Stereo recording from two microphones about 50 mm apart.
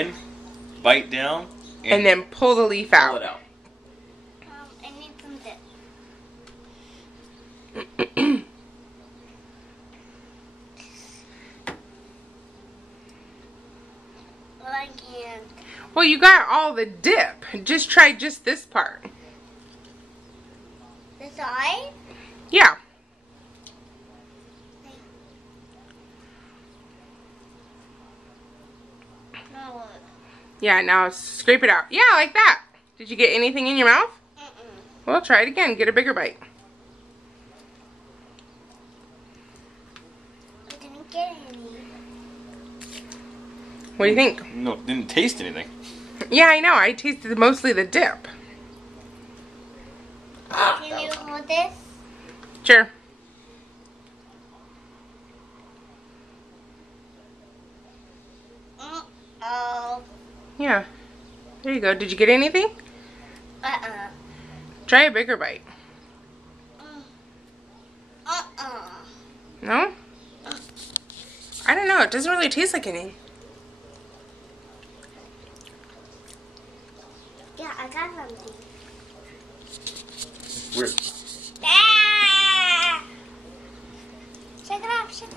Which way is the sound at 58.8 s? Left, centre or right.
Centre.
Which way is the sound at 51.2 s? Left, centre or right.
Centre.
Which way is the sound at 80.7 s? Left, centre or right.
Left.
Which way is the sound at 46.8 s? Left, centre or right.
Centre.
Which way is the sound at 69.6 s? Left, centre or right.
Centre.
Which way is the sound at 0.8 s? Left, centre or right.
Centre.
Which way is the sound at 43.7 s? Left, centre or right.
Centre.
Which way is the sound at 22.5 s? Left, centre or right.
Centre.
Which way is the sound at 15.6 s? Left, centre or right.
Centre.